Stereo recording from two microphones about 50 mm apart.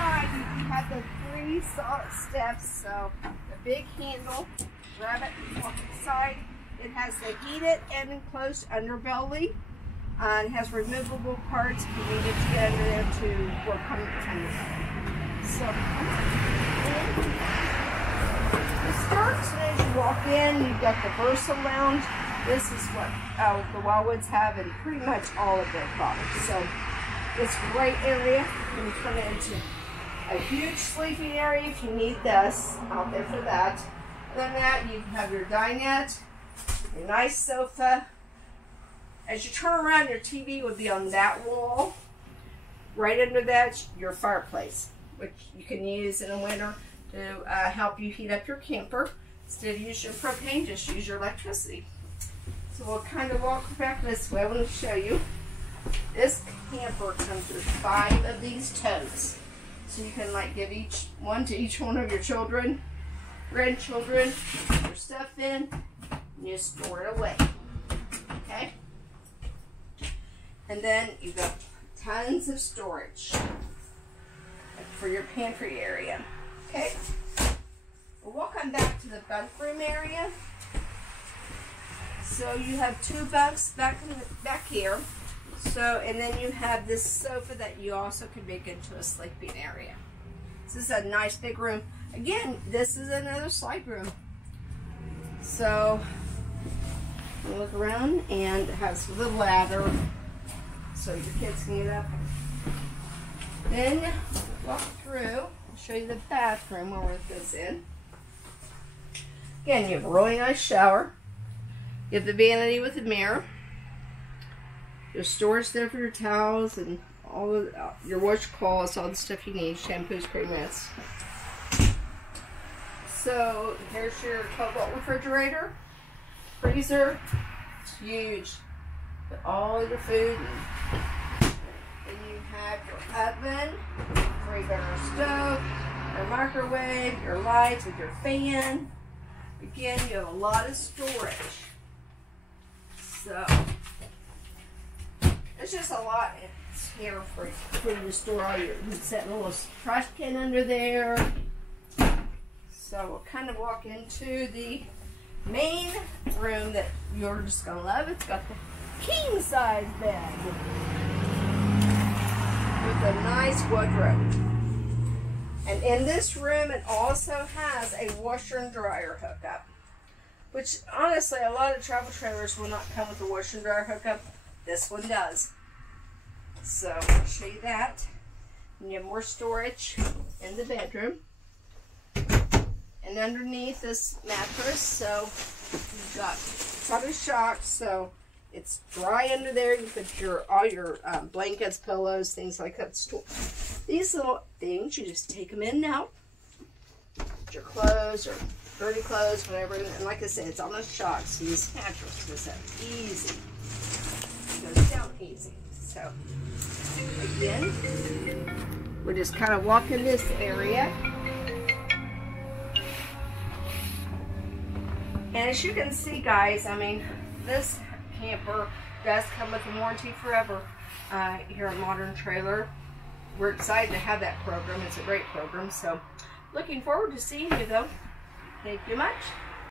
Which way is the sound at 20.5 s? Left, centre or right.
Centre.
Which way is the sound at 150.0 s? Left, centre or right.
Centre.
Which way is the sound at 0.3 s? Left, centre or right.
Centre.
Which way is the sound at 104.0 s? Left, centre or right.
Centre.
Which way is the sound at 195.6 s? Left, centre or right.
Centre.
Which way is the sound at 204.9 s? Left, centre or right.
Centre.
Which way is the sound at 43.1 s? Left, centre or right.
Centre.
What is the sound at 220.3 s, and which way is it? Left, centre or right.
A woman's voice, centre.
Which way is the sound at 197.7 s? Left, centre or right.
Centre.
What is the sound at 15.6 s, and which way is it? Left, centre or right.
Vehicle, centre.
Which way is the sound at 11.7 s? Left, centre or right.
Right.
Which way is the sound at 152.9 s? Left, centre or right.
Centre.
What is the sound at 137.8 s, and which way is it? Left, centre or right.
A woman's voice, centre.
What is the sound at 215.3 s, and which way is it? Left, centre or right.
A woman's voice, centre.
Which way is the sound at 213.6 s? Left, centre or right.
Left.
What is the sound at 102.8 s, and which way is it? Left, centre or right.
Vehicle, centre.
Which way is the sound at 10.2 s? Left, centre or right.
Left.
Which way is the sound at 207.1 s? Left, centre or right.
Centre.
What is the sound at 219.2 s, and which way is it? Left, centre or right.
Speech, centre.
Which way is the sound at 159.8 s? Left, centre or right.
Centre.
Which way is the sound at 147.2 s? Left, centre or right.
Centre.